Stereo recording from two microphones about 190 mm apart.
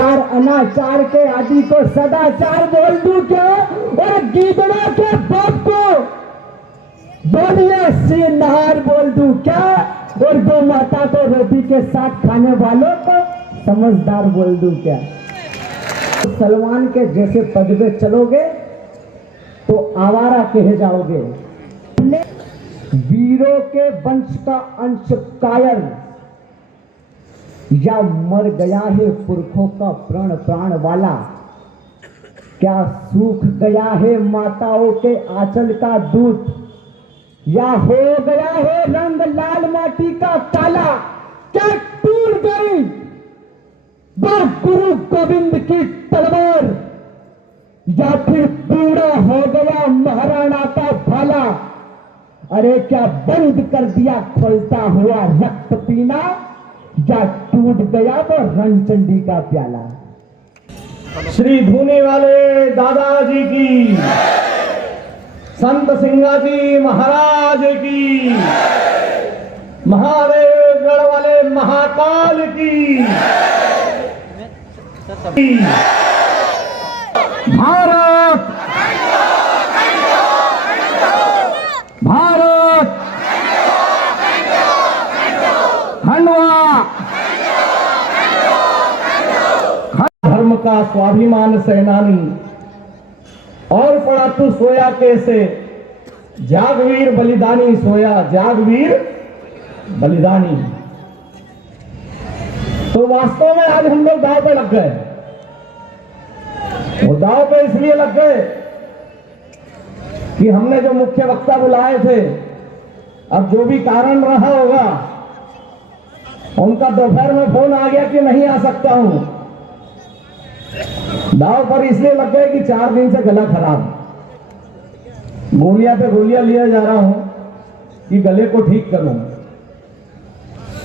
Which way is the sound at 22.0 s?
Centre (ahead or behind).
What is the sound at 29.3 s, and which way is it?
A man's voice, 35° right (ahead or behind).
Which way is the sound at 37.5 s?
40° right (ahead or behind).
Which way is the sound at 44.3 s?
35° right (ahead or behind).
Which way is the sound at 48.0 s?
35° right (ahead or behind).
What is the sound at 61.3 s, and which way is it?
A man's voice, centre (ahead or behind).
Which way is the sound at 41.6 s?
35° right (ahead or behind).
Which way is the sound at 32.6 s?
35° right (ahead or behind).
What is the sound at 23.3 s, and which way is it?
A man's voice, 40° right (ahead or behind).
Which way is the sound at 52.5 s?
40° right (ahead or behind).